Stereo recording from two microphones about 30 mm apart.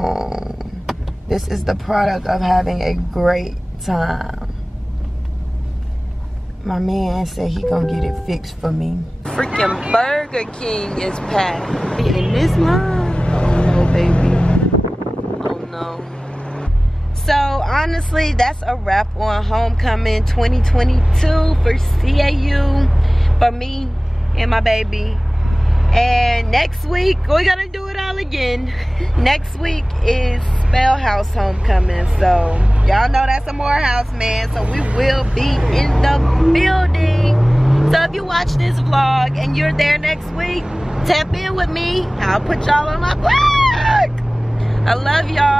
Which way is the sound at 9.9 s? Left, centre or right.
Centre.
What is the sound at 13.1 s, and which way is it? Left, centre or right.
Vehicle, left.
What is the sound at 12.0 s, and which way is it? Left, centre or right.
Speech, centre.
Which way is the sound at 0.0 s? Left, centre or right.
Centre.